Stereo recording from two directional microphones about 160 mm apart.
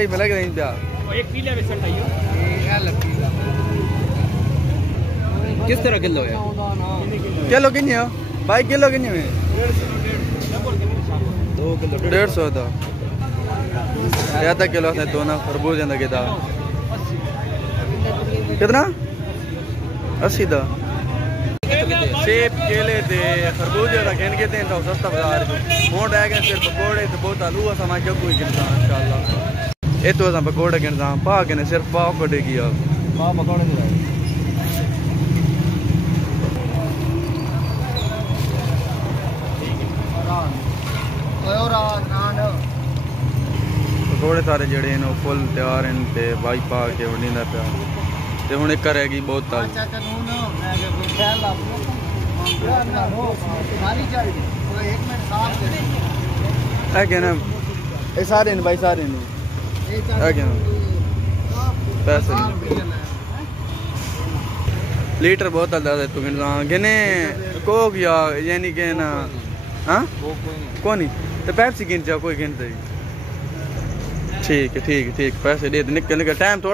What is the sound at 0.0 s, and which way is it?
Speech, 5° left (ahead or behind).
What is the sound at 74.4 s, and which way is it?
Speech, centre (ahead or behind).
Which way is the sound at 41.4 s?
30° left (ahead or behind).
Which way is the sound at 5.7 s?
85° left.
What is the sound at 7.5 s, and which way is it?
Speech, 5° left (ahead or behind).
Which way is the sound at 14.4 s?
5° left (ahead or behind).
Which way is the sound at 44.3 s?
15° left (ahead or behind).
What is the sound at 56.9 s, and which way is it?
Speech, 15° left (ahead or behind).